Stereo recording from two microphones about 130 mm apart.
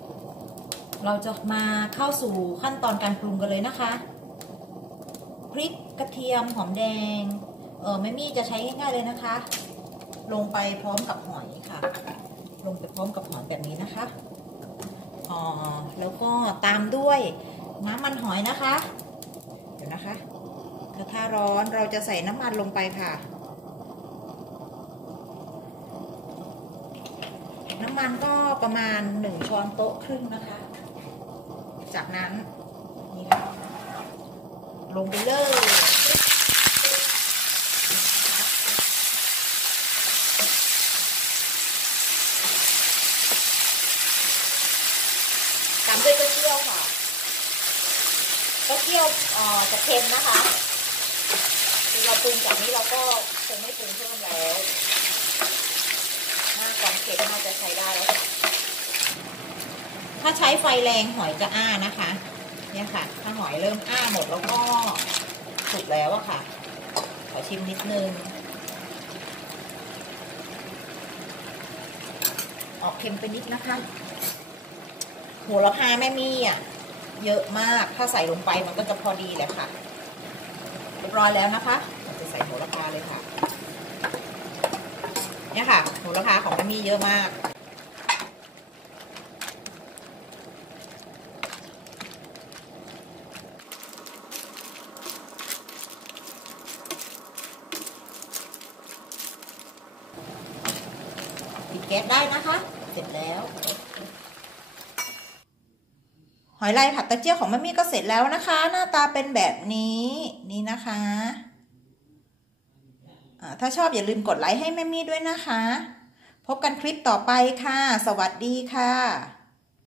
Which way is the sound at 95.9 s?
5° right (ahead or behind).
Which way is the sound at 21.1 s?
90° left.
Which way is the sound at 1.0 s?
40° left (ahead or behind).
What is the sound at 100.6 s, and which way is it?
Mechanisms, 5° right (ahead or behind).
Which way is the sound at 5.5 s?
40° left (ahead or behind).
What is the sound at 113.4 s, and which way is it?
A woman's voice, 5° left (ahead or behind).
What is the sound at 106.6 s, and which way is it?
A woman's voice, 5° left (ahead or behind).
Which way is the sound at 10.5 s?
35° left (ahead or behind).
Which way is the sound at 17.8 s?
35° left (ahead or behind).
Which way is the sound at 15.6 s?
90° left.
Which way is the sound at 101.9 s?
35° left (ahead or behind).